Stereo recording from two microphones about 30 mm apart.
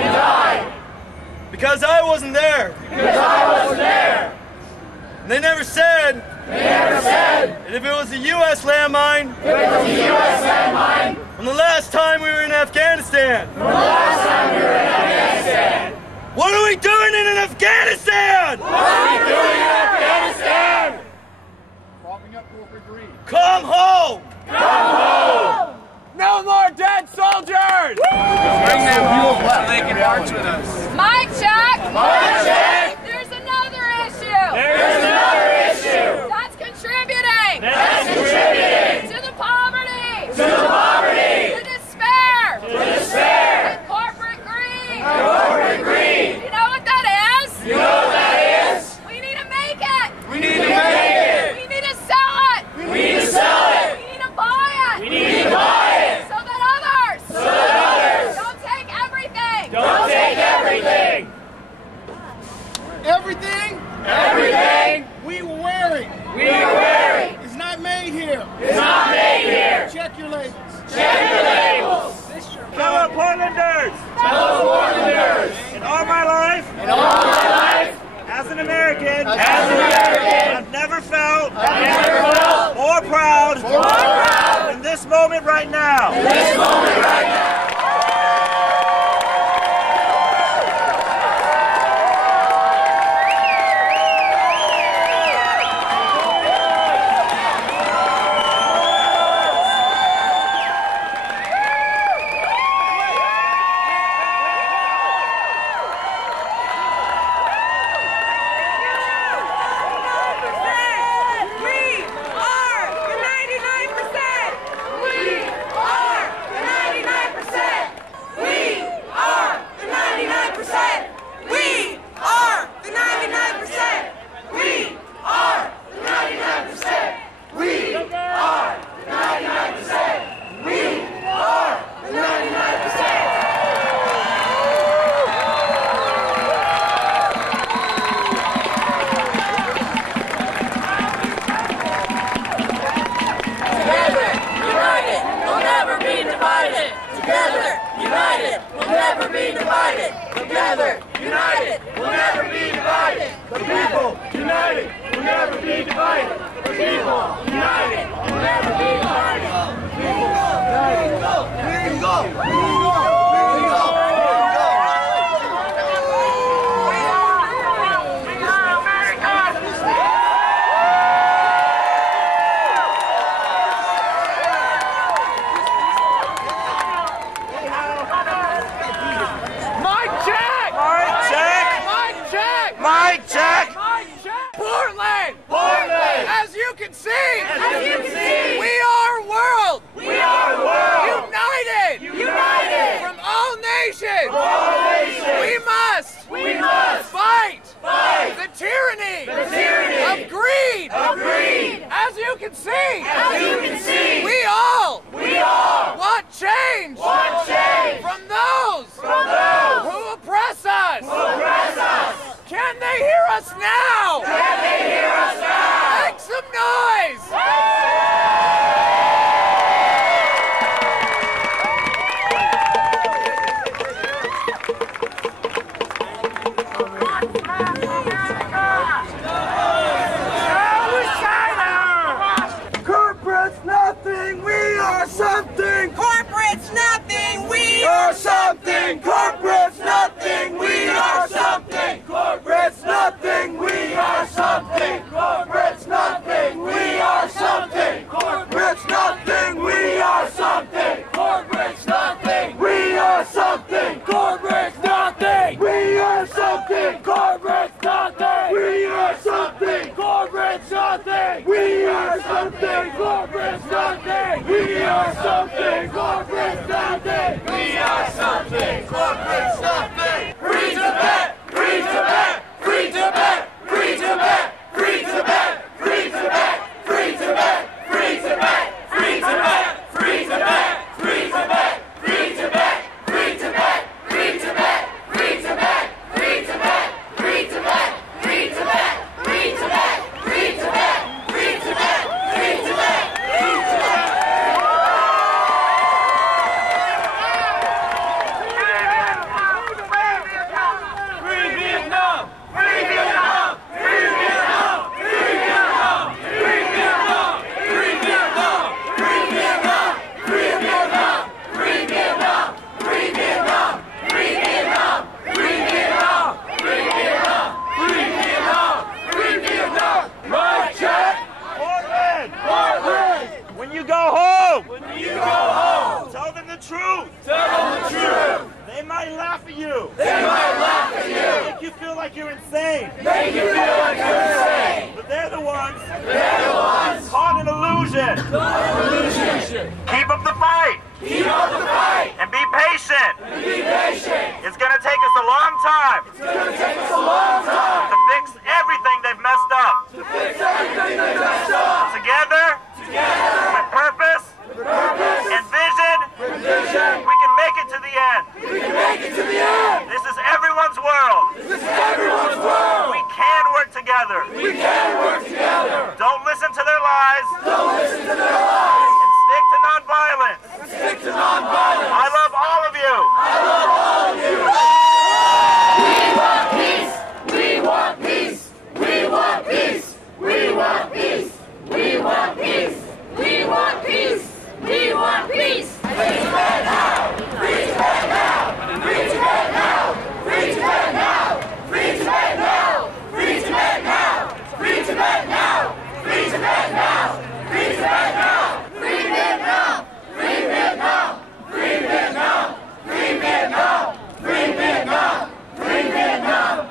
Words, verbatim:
He died. Because I wasn't there. Because I wasn't there. And they never said. They never said. That if it was a U S landmine. If it was a U S landmine. From the last time we were in Afghanistan. From the last time we were in Afghanistan. What are we doing in Afghanistan? What are we doing in Afghanistan? Propping up corporate greed. Come home. Come home. No more dead soldiers! Bring them home so they can march with us. Mic check! Mic check! There's another issue! There's another issue! That's contributing! That's contributing! To the poverty! To the poverty! To despair! To despair! And corporate greed! And corporate greed! You know what that is? You know what that is? We need to make it! We need to make it! We need to sell it! We need to sell it! We need to buy it! We need to buy it! So that others don't take everything. Don't take everything. Everything. Everything. We were wearing. We are wearing. It's not made here. It's not made here. Check your labels. Check your labels. Fellow Portlanders. Fellow Portlanders. In all my life. In all my life. As an American. As an American. I've never felt. I've never felt more proud. More proud. In this moment right now. In this moment right now. As you can see, we all, we all want change. Want change. From those, from those who oppress us, who oppress us. Can they hear us now? Can they hear us now? Make some noise! Corporate's nothing, we are something! Corporate's nothing, we are something! Corporate's nothing, we are something! Corporate's nothing, we are something! Corporate's nothing, we are something! Corporate's nothing, we are something! Corporate's nothing, we are something! Corporate's nothing, we are something! Corporate's nothing, we are something! Corporate's nothing, we are something! Corporate's nothing, we are something! Corporate's nothing, we are something! Corporate's nothing! Free Tibet! Free Tibet! Free Tibet! Free Tibet! Free Tibet! Free Tibet! Free Tibet! Free Tibet! Free Tibet! Free Tibet! Free Tibet! Free Tibet! Free Tibet! Free Tibet! Free Tibet! Free Tibet! Free Tibet! Free Tibet! Free Tibet! Free Tibet! Free Tibet! Free Tibet!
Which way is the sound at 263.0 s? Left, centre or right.
Left.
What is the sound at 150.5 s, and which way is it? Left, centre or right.
Battle cry, left.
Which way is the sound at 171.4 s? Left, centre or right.
Right.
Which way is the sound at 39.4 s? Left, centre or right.
Centre.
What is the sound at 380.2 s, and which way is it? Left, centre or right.
Crowd, left.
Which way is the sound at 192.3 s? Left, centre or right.
Left.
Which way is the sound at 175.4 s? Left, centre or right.
Left.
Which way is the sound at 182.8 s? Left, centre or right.
Right.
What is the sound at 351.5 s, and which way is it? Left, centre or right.
Battle cry, right.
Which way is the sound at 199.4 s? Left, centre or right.
Left.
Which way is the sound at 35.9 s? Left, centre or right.
Centre.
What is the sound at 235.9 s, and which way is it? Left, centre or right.
Music, centre.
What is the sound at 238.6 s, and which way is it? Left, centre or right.
Battle cry, centre.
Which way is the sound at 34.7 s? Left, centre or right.
Left.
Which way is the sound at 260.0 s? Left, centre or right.
Left.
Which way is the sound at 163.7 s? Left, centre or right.
Centre.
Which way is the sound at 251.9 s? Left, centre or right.
Right.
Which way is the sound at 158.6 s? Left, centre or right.
Right.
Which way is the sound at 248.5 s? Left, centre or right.
Left.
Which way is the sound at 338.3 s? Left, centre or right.
Centre.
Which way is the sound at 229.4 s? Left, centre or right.
Centre.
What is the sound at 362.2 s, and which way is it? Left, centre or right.
Battle cry, right.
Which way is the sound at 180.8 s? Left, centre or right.
Centre.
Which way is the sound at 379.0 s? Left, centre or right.
Left.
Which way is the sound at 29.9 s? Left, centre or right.
Left.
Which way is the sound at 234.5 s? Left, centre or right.
Centre.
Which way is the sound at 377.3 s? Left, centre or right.
Left.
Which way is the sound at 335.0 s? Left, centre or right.
Centre.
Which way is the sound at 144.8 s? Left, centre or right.
Centre.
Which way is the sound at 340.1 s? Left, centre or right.
Left.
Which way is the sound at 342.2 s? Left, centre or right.
Centre.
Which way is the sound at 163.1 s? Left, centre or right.
Centre.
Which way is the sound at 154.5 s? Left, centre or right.
Left.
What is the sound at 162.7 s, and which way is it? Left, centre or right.
Vehicle, centre.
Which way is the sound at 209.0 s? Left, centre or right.
Right.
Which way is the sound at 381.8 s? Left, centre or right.
Left.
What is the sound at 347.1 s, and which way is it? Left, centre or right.
Battle cry, centre.